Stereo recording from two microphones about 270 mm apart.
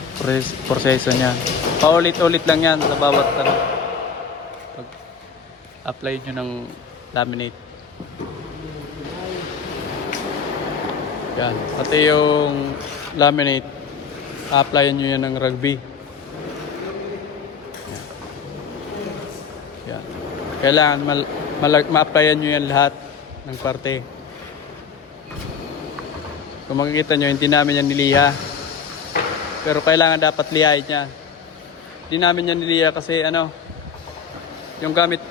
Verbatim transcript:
proseso niya. Paulit-ulit lang yan sa bawat ano, pag apply nyo ng laminate. Yan. Pati yung laminate, applyan nyo yan ng rugby. Yan. Yan. Kailangan ma-applyan nyo yan lahat ng parte. Kung makikita nyo, hindi namin yan niliha. Pero kailangan dapat lihain niya. Hindi namin yan niliha kasi ano, yung gamit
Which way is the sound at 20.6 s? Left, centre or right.
Centre.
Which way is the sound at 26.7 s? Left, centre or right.
Centre.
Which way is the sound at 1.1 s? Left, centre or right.
Centre.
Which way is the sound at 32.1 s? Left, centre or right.
Centre.